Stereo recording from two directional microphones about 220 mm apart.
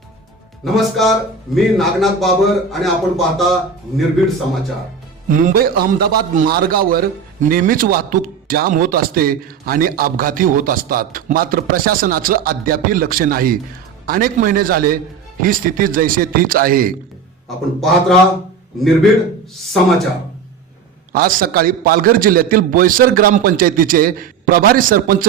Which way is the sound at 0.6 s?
Centre (ahead or behind).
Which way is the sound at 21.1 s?
40° right (ahead or behind).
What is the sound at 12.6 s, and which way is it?
A man's voice, 40° right (ahead or behind).